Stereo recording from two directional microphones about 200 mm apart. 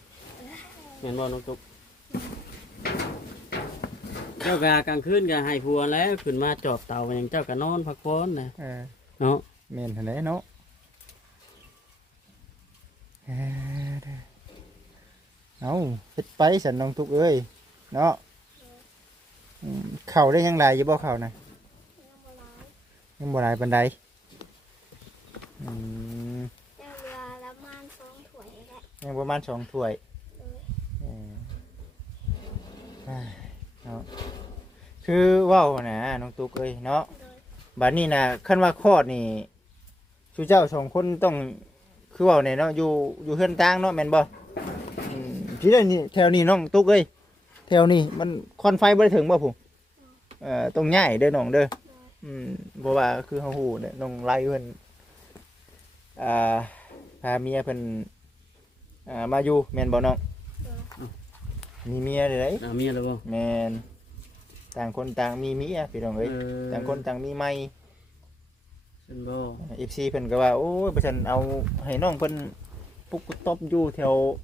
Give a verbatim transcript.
แม่นบ่น้องตุ๊กเจ้ากะกลางคืนก็ให้ผัวแล้วขึ้นมาจอบเตาอย่างเจ้าก็นอนพักผ่อนน่ะเออเนาะแม่นหั่นแหละเนาะเอาเฮ็ดไปสันน้องตุ๊กเอ้ยเนาะเข้าได้ยังหลายอยู่บ่เข้าน่ะยังบ่หลายปานใดอืมยังเหลือประมาณสองถ้วยแหละยังประมาณสองถ้วยเออเนาะคือว้าวนะน้องตุ๊กเอ้ยเนาะบัดนี้น่ะคันว่าคลอดนี่ชูเจ้าสองคนต้องคือว้าวเนี่ยเนาะอยู่อยู่เฮือนกลางเนาะแม่นบ่อืมที่ได้นี่แถวนี้น้องตุ๊กเอ้ยแถวนี้มันควันไฟบ่ได้ถึงบ่ผู้เอ่อต้องย้ายเด้อน้องเด้ออืมเพราะว่าคือเฮาฮู้เนี่ยน้องไล่เพิ่นอ่าพาเมียเพิ่นอ่ามาอยู่แม่นบ่น้องมีเมียได้ไดอ่าเมียแล้วบ่แม่นต่างคนต่างมีเมียพี่น้องเอ้ยต่างคนต่างมีใหม่ซั่นบ่ เอฟ ซี เพิ่นก็ว่าโอ้ยบ่ซั่นเอาให้น้องเพิ่นปุกตบอยู่แถว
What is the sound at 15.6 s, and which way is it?
Speech, 15° right (ahead or behind).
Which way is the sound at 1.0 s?
25° left (ahead or behind).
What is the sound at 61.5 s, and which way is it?
Speech, 10° left (ahead or behind).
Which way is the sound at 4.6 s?
50° left (ahead or behind).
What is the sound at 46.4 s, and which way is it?
Speech, 5° left (ahead or behind).